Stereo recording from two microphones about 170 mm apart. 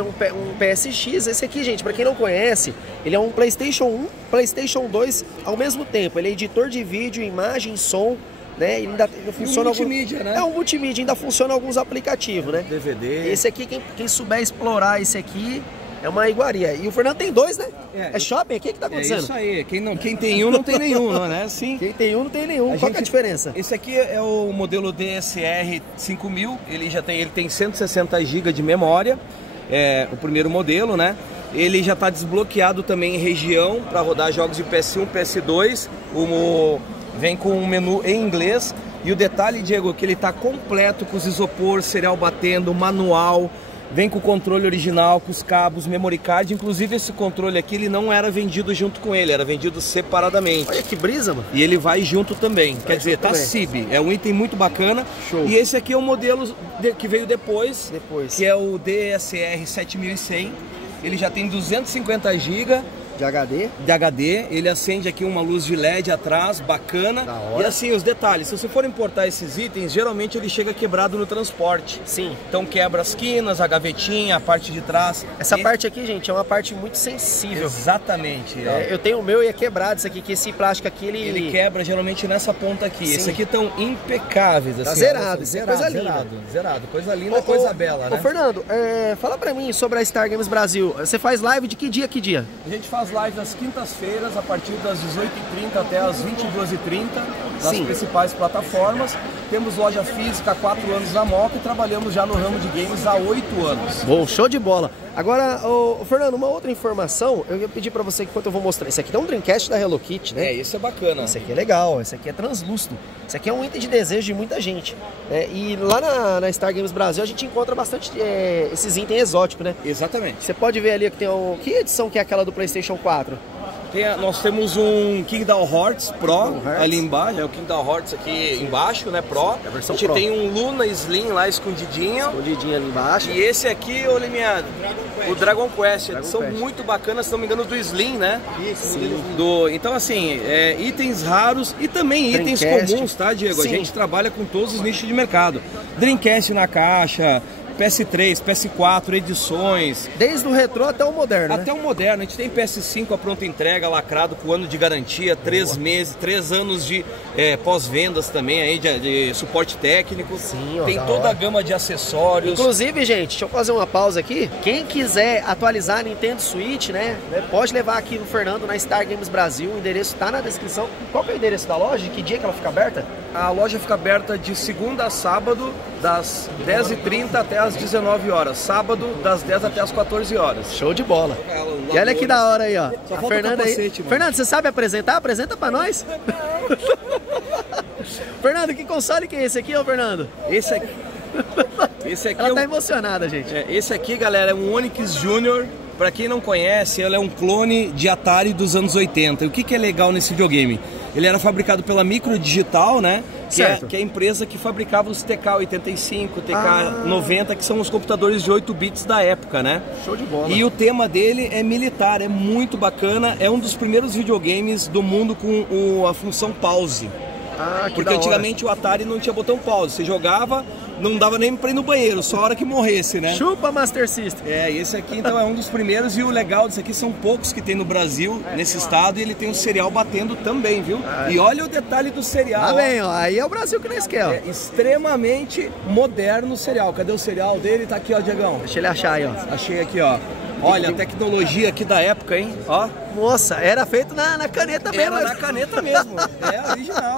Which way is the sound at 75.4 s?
Centre (ahead or behind).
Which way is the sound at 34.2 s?
25° right (ahead or behind).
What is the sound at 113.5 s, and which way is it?
Speech, 5° left (ahead or behind).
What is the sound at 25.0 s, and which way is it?
A man's voice, 40° right (ahead or behind).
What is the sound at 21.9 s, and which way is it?
Speech, 20° left (ahead or behind).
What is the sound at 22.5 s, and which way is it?
Speech, 25° left (ahead or behind).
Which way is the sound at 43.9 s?
55° right (ahead or behind).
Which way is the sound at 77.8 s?
60° right (ahead or behind).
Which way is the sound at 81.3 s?
55° right (ahead or behind).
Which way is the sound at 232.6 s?
Centre (ahead or behind).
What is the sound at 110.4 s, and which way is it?
Speech, 45° right (ahead or behind).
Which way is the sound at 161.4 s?
35° right (ahead or behind).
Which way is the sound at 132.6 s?
20° left (ahead or behind).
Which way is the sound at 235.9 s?
90° right.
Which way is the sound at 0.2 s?
5° left (ahead or behind).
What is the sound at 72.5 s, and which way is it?
Speech, 35° right (ahead or behind).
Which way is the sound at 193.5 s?
35° right (ahead or behind).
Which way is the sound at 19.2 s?
85° right.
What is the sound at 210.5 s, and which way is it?
Speech, 50° right (ahead or behind).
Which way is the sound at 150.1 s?
10° left (ahead or behind).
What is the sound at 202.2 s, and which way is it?
Speech, 80° right.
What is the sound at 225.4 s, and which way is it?
Speech, 90° right.